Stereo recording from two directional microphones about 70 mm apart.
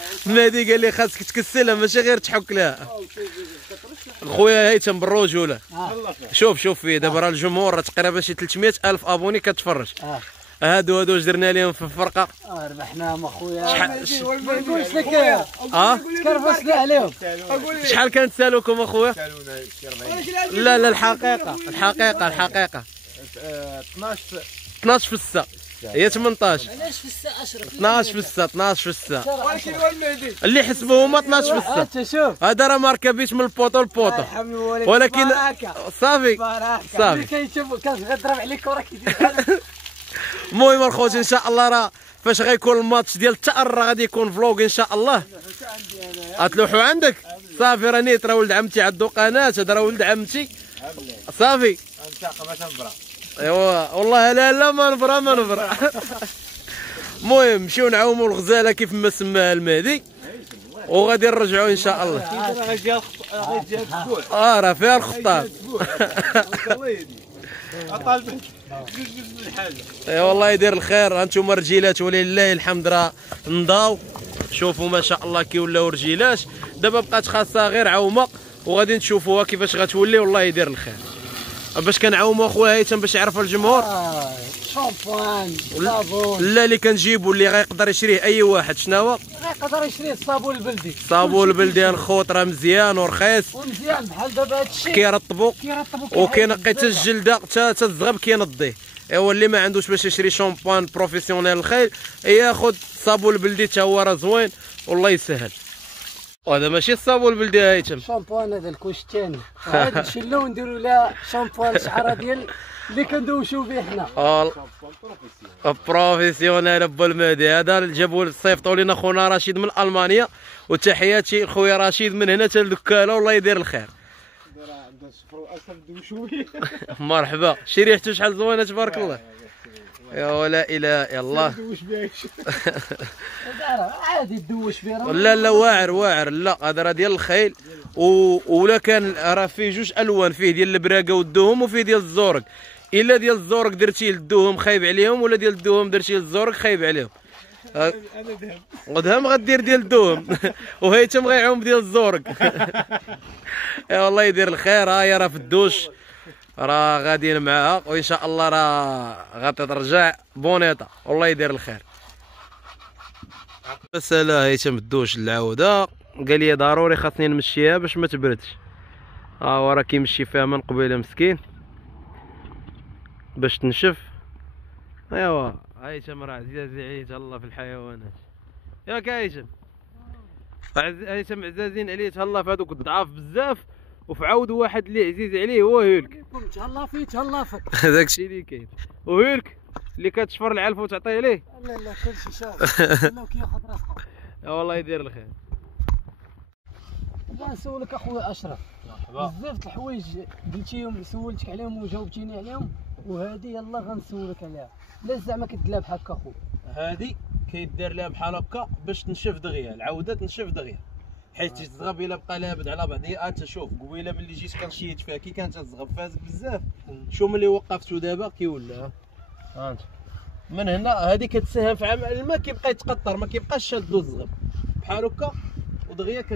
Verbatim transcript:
مهدي قال لي خاصك تكسلها ماشي غير تحك لها. خويا هيثم بالرجوله شوف شوف فيه دابا راه الجمهور راه تقريبا شي ثلاثمية الف ابوني كتفرج. هادو هادو واش درنا لهم في الفرقه؟ اه ربحناهم اخويا. شحال ما نقولش لك اه كرفسنا عليهم. شحال كانت سالوكم اخويا؟ لا لا الحقيقه الحقيقه الحقيقه اثناش اثناش في السا هي ثمنطاش. علاش في السا اشرف؟ اثناش في السا اثناش في السا ولكن هو المهدي اللي حسبوا هما اثناش في السا. انت شوف هذا راه ما ركبيش من البوطو للبوطو ولكن صافي صافي كيشوف كتضرب عليك وراه كيدير. المهم الخوت ان شاء الله راه فاش غيكون الماتش ديال التأر راه غادي يكون فلوق ان شاء الله. غتلوحوا عندك صافي راه نيت راه ولد عمتي عنده قناه هذا راه ولد عمتي صافي نتاقى ما تنبرا. ايوا والله لا لا ما نبرا ما نبرا. المهم نمشيو نعاوموا الغزاله كيف ما سماها المهدي وغادي نرجعوا ان شاء الله. اه راه فيها الخطاب. اي والله يدير الخير. هانتوما رجيلات ولله الحمد راه نضاو شوفوا ما شاء الله كي ولاو رجيلات. دابا بقات خاصها غير عومه وغادي نشوفوها كيفاش غتولي والله يدير الخير. باش كنعاوموا اخويا هيثم باش يعرفوا الجمهور اه شامبان صابون لا اللي كنجيبوا اللي غيقدر يشريه اي واحد شنو هو؟ غيقدر يشريه الصابون البلدي. الصابون البلدي الخوت راه مزيان ورخيص ومزيان بحال دابا هذا الشيء كيرطبوا وكينقي حتى الجلده حتى الزغب كينضيه. ايوا اللي ما عندوش باش يشري شامبان بروفيسيونيل الخير ياخذ الصابون البلدي حتى هو راه زوين والله يسهل. وهذا ماشي الصابون البلدي هيثم شامبوان هذا الكوشتاني. هذا نشلو نديرو لها شامبوان شعره ديال اللي كندوشو به حنا. اه بروفيسيونيل با المهدي. هذا جابوه صيفطوا لنا خونا رشيد من المانيا وتحياتي خويا رشيد من هنا حتى للوكاله والله يدير الخير. مرحبا شي ريحته شحال زوينه تبارك الله. يا ولا اله الا الله. عادي تدوش به. لا لا واعر واعر لا هذا راه ديال الخيل ولا كان راه فيه جوج الوان فيه ديال البراقه والدوهم وفيه ديال الزورق. الا ديال الزورق درتيه للدوهم خايب عليهم ولا ديال الدوهم درتيه للزورق خايب عليهم. انا دهم ودهم غدير ديال الدوهم وهيثم غيعوم ديال الزورق. يا والله يدير الخير. هاهي راه في الدوش راه غاديين معاها وان شاء الله راه غترجع بونيطه والله يدير الخير. مساله هيثم الدوش العوده قال لي ضروري خاصني نمشيها باش ما تبردش. ها هو راه كيمشي فيها من قبيله مسكين باش تنشف. ايوا هيثم راه عزازي عليه الله في الحيوانات ياك هيثم. هيثم عزازين عليه تهلا في هذوك الضعاف بزاف وفي عاود واحد اللي عزيز عليه هو هيلك. تهلا فيه تهلا فيك. داكشي اللي كاين. وهيلك اللي كتشفر العلف وتعطيه ليه. لا لا كلشي شاف انه كياخذ راسها. والله يدير الخير. لا نسولك اخويا اشرف بزاف د الحوايج قلتيهم سولتك عليهم وجاوبتيني عليهم وهذه يلا غنسولك عليها. لا زعما كدير بحال هكا اخويا؟ هذه كيدير لها بحال هكا باش تنشف دغيا العوده تنشف دغيا حيت الزغب الا بقى لابد على بعضيه. انت شوف قبيله ملي جيت كنشيت فيها كي كانت الزغب فاز بزاف شوف ملي وقفتو دابا كيولى. ها انت من هنا هذه كتساهم في عمل الماء كيبقى يتقطر ما كيبقاش شادو الزغب بحال هكا ودغيا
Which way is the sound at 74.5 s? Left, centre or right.
Centre.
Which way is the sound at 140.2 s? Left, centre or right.
Left.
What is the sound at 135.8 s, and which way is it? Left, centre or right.
Speech, left.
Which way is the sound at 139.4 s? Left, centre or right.
Left.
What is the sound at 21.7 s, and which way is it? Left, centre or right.
Speech, centre.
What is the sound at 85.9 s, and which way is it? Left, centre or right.
Speech, left.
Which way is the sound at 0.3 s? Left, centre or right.
Left.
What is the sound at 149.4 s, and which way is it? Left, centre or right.
Speech, left.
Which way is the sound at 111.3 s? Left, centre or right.
Centre.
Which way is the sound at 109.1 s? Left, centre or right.
Left.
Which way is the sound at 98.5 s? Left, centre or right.
Left.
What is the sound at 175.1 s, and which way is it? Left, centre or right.
Speech, left.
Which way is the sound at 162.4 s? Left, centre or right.
Centre.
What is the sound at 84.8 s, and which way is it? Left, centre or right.
Speech, left.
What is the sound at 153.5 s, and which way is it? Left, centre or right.
Speech, left.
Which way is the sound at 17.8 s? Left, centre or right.
Centre.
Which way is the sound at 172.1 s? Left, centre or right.
Left.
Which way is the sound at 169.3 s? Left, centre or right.
Left.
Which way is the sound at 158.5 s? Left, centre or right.
Left.